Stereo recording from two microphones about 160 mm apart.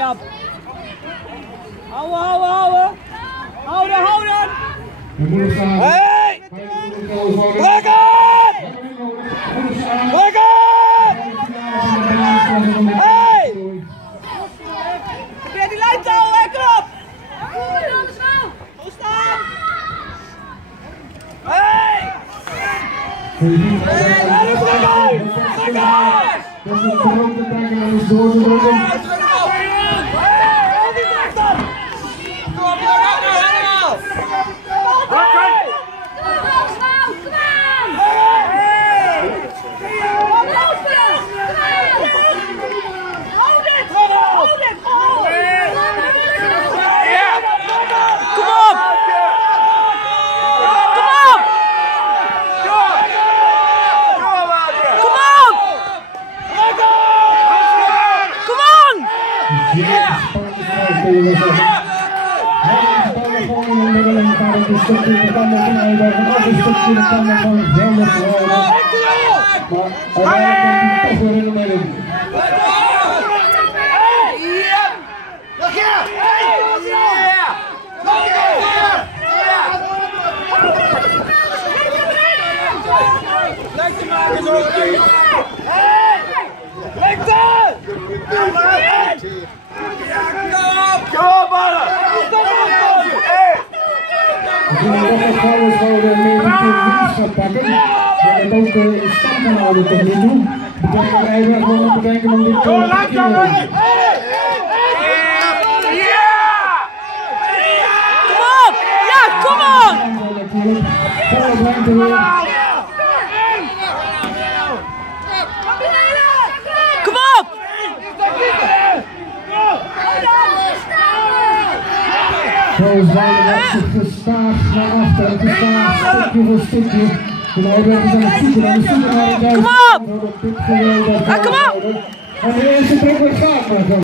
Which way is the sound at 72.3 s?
35° right (ahead or behind).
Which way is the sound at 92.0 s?
45° right (ahead or behind).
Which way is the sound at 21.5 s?
45° right (ahead or behind).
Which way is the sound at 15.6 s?
50° right (ahead or behind).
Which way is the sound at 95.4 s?
60° left (ahead or behind).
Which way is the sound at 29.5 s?
60° left (ahead or behind).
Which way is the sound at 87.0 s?
50° right (ahead or behind).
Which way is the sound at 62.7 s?
45° right (ahead or behind).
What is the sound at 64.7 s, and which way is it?
Chatter, 55° right (ahead or behind).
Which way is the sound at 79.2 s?
55° right (ahead or behind).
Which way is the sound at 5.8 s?
45° right (ahead or behind).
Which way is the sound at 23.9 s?
35° right (ahead or behind).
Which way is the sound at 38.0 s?
50° right (ahead or behind).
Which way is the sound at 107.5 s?
45° right (ahead or behind).